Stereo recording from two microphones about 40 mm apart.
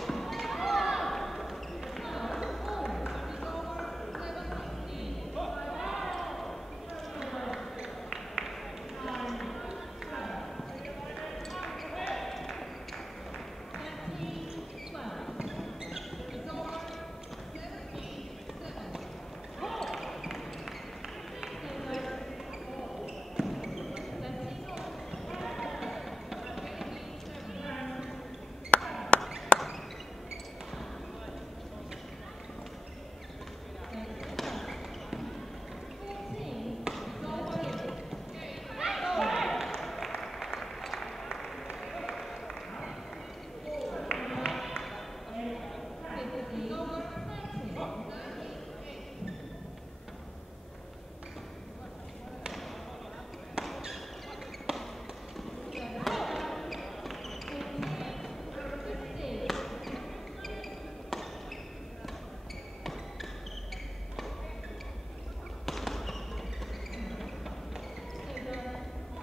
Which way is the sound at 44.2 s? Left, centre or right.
Centre.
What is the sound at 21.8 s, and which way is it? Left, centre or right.
Clip-clop, centre.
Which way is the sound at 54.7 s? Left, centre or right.
Centre.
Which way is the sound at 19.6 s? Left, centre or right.
Centre.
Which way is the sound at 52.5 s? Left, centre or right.
Centre.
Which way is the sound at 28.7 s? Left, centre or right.
Centre.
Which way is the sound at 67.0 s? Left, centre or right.
Centre.